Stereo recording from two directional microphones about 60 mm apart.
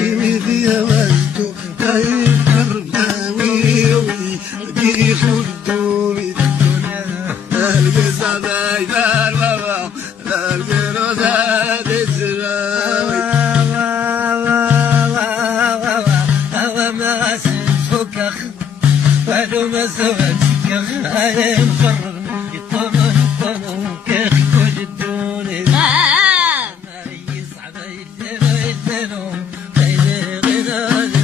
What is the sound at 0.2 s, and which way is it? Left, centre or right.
Music, right.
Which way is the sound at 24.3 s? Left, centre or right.
Right.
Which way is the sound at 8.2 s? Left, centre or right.
Right.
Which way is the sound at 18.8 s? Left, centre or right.
Right.